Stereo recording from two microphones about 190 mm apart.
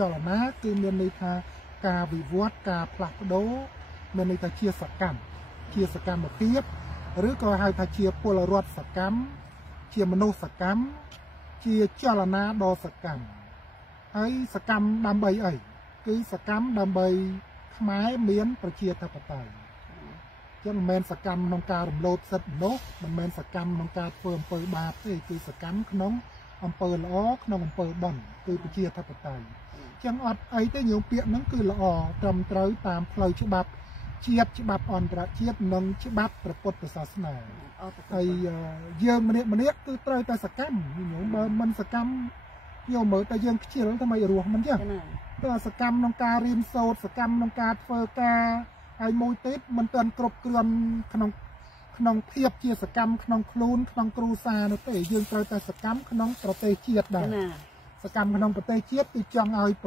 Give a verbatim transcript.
ចលនាគឺមានន័យថាការវិវត្តការផ្លាស់ប្ដូរមានន័យថាជាសកម្មជាសកម្មភាពឬក៏ហៅថាជាពលរដ្ឋសកម្មជាមនុស្សសកម្មជាចលនាដ៏សកម្មហើយសកម្មដើម្បីអីគឺសកម្មដើម្បីខ្មែរមានប្រជាធិបតេយ្យចឹងមិនមែនសកម្មក្នុងការរំលោភសិទ្ធិមនុស្សមិនមែនសកម្មក្នុងការធ្វើអំពើបាបទេគឺសកម្មក្នុងអំពើល្អក្នុងអំពើបុណ្យគឺប្រជាធិបតេយ្យចឹងអត់អីទេញោមពាក្យហ្នឹងគឺល្អត្រឹមត្រូវតាមផ្លូវច្បាប់ជាតិច្បាប់អន្តរជាតិនិងច្បាប់ព្រះពុទ្ធសាសនាហើយយើងម្នាក់ម្នាក់គឺត្រូវតែសកម្មញោមបើមិនសកម្មយកមើលតែយើងខ្ជិលតែមិនរស់មិនចឹងតែសកម្មក្នុងការរៀនសូត្រសកម្មក្នុងការធ្វើការហើយមួយទៀតមិនទាន់គ្រប់គ្រាន់ក្នុងក្នុងភាពជាសកម្មក្នុងខ្លួនក្នុងគ្រួសារនោះទេយើងត្រូវតែសកម្មក្នុងប្រទេសជាតិដែរសកម្មក្នុងប្រទេសជាតិគឺចង់ឲ្យ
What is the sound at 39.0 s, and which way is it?
Speech, 15° left (ahead or behind).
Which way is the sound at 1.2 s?
15° left (ahead or behind).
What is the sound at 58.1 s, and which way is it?
Speech, 20° left (ahead or behind).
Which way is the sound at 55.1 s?
5° left (ahead or behind).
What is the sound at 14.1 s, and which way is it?
Speech, 15° left (ahead or behind).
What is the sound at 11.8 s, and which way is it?
Speech, 15° left (ahead or behind).